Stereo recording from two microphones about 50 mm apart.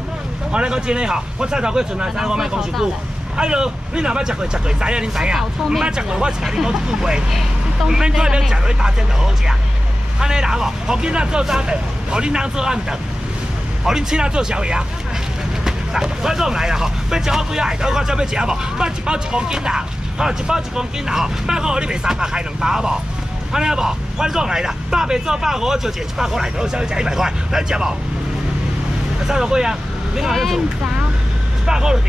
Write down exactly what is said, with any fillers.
我来讲真诶吼，我菜头粿存来三，我莫讲伤久。哎咯，你若捌食过，食过知影，恁知影。唔捌食过，我是甲你讲一句话，唔免做免食落去大餐就好食。安尼啦吼，互囡仔做早顿，互恁人做暗顿，互恁亲仔做宵夜。来，我讲来啦吼，要食我几啊下头，我才要食无。捌一包一公斤啦，吼一包一公斤啦吼，莫讲互你卖三百开两包无。安尼好无？我讲来啦，百袂做百五，我就一一百块内头，稍微食一百块，咱食无？菜头粿啊，你看得出？一百块就。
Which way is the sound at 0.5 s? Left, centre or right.
Centre.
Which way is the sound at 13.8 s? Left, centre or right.
Centre.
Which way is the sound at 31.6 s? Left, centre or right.
Centre.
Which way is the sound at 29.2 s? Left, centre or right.
Centre.